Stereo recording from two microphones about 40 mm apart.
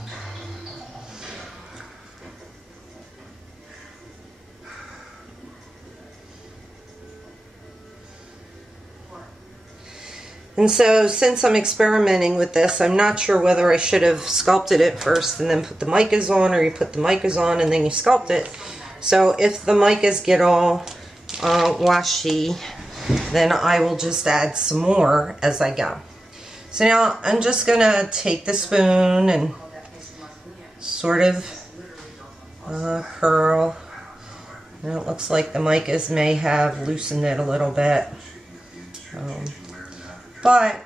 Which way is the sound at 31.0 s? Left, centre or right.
Centre.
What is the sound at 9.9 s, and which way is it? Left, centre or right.
Speech, centre.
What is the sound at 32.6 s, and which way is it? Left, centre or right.
Speech, centre.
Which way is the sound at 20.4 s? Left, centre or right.
Centre.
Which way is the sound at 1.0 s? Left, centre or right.
Centre.